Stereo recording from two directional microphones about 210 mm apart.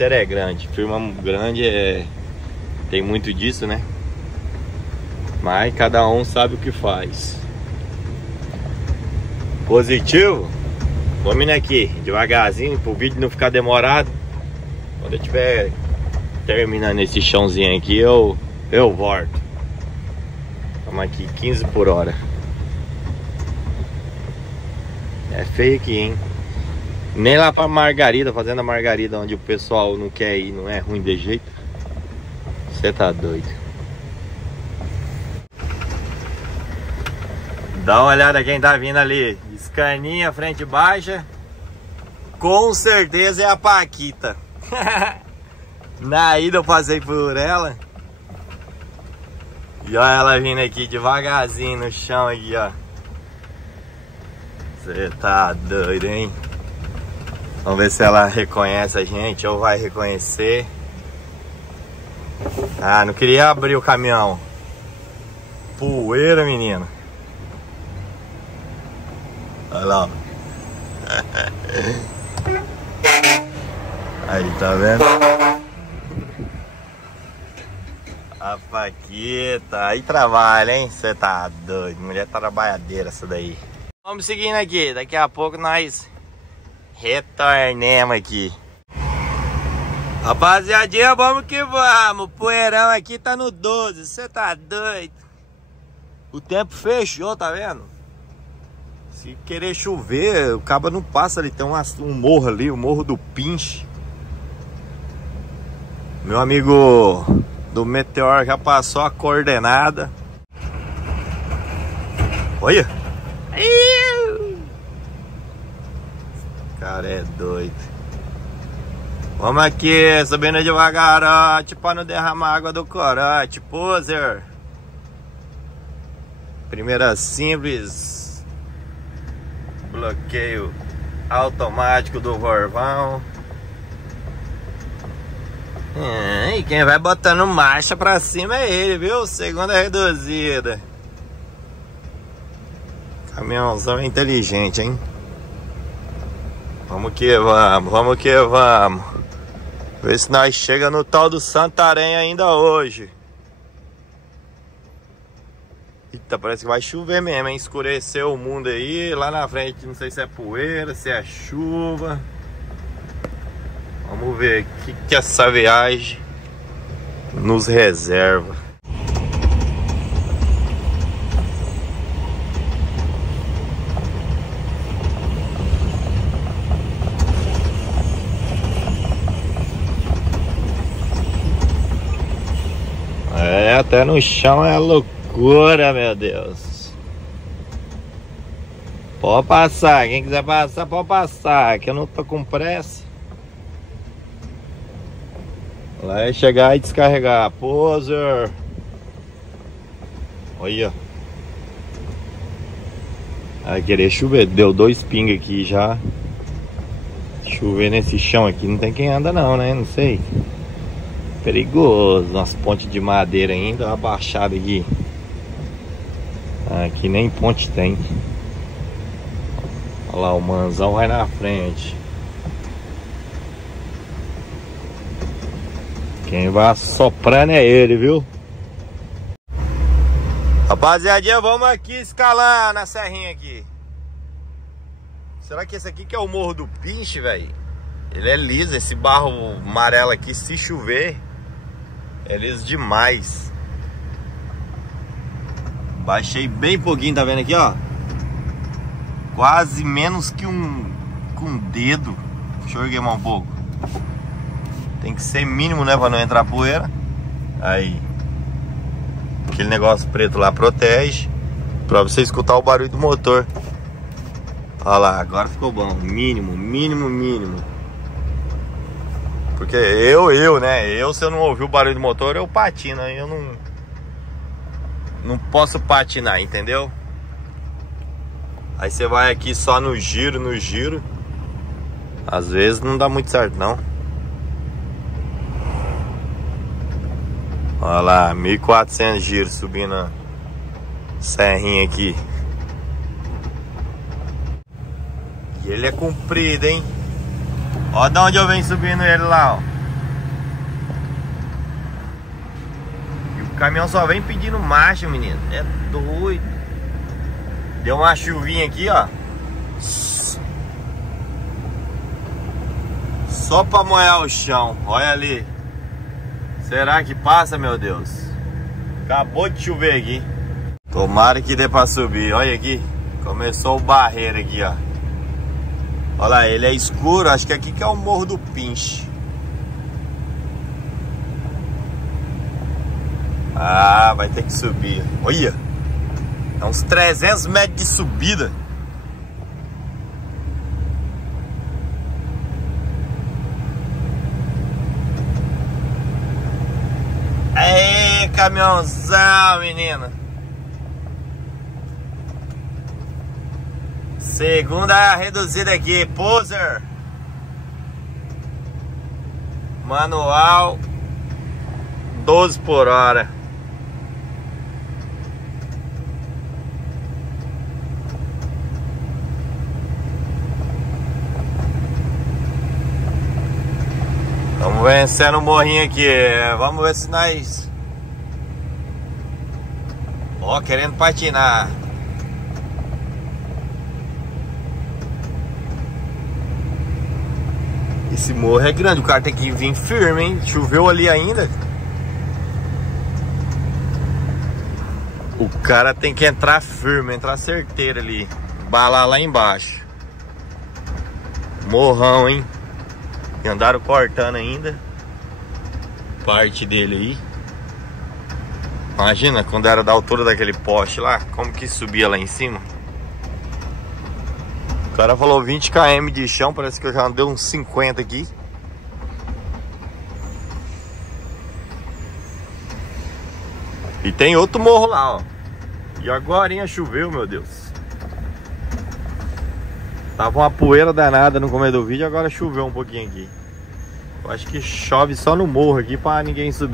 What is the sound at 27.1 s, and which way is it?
Speech, centre (ahead or behind).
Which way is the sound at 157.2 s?
5° right (ahead or behind).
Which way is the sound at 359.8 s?
5° right (ahead or behind).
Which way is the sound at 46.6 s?
15° right (ahead or behind).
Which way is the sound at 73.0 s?
45° right (ahead or behind).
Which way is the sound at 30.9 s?
Centre (ahead or behind).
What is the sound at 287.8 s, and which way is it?
Speech, 5° right (ahead or behind).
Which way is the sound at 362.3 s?
5° right (ahead or behind).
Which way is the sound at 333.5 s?
10° right (ahead or behind).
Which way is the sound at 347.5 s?
15° right (ahead or behind).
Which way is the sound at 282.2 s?
5° right (ahead or behind).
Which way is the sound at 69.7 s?
20° right (ahead or behind).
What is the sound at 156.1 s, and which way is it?
Speech, 10° right (ahead or behind).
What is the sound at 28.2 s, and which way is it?
Speech, 10° right (ahead or behind).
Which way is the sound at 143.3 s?
10° right (ahead or behind).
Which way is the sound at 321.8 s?
10° right (ahead or behind).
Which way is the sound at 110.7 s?
45° right (ahead or behind).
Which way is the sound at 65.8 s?
20° right (ahead or behind).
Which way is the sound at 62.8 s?
15° right (ahead or behind).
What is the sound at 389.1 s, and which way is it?
Speech, 10° right (ahead or behind).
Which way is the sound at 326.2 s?
20° right (ahead or behind).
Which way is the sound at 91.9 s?
5° right (ahead or behind).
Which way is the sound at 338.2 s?
Centre (ahead or behind).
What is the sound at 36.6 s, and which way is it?
Speech, centre (ahead or behind).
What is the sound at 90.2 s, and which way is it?
Speech, 5° right (ahead or behind).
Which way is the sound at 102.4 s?
10° right (ahead or behind).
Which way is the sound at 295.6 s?
10° right (ahead or behind).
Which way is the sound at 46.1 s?
5° left (ahead or behind).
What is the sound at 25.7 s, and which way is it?
Speech, 10° right (ahead or behind).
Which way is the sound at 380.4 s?
20° right (ahead or behind).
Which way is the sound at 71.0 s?
20° right (ahead or behind).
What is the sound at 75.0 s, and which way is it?
Music, 35° right (ahead or behind).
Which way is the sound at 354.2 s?
5° right (ahead or behind).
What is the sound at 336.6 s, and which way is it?
Speech, 10° right (ahead or behind).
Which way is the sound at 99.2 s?
5° right (ahead or behind).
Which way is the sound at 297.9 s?
Centre (ahead or behind).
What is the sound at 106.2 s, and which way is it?
Speech, 10° right (ahead or behind).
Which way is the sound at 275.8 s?
20° left (ahead or behind).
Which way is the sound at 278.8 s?
Centre (ahead or behind).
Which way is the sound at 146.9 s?
5° right (ahead or behind).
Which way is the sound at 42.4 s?
15° right (ahead or behind).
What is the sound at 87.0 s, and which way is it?
Speech, 5° right (ahead or behind).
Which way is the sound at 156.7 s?
25° right (ahead or behind).